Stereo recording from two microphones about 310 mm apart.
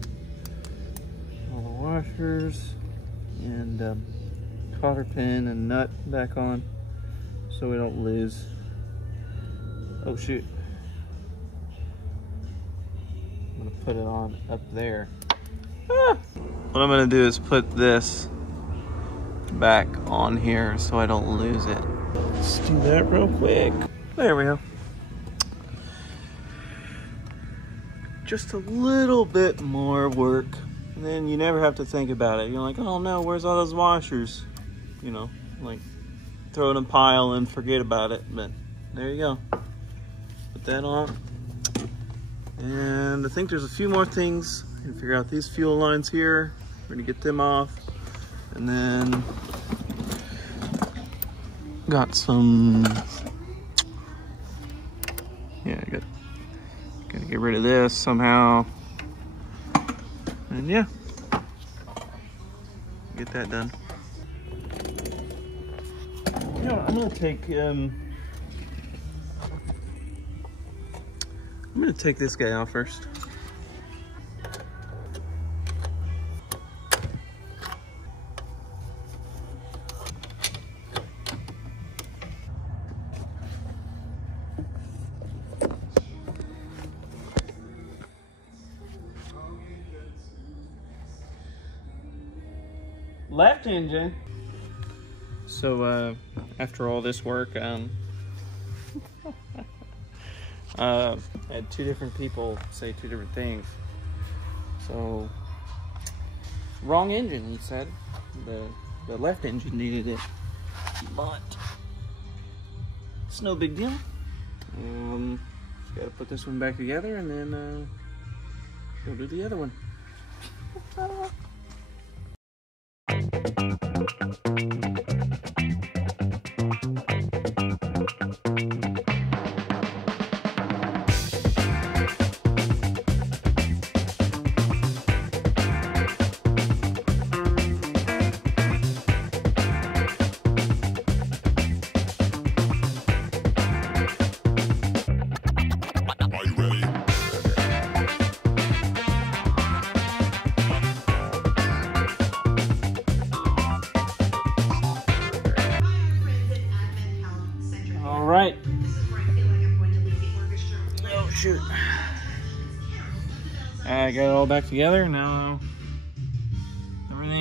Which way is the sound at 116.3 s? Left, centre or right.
Centre.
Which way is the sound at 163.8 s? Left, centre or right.
Centre.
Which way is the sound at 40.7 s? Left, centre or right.
Centre.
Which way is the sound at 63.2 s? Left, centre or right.
Centre.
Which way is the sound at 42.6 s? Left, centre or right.
Centre.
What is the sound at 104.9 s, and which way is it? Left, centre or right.
Speech, centre.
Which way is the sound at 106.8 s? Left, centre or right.
Centre.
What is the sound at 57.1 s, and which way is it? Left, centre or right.
Speech, centre.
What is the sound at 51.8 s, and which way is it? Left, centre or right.
Speech, centre.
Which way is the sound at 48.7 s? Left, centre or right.
Centre.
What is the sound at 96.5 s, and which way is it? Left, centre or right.
Speech, centre.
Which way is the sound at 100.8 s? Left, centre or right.
Centre.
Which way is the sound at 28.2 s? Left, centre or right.
Centre.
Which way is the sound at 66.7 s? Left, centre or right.
Left.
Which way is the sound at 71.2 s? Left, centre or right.
Centre.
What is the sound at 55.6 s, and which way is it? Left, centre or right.
Music, centre.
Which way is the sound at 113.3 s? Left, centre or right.
Right.